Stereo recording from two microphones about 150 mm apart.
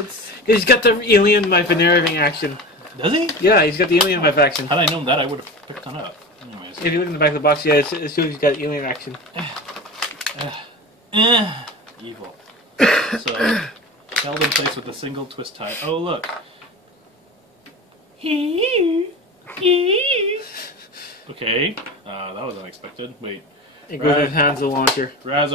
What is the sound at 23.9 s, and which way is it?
Speech, 75° left (ahead or behind).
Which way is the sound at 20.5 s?
85° left.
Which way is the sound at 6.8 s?
90° left.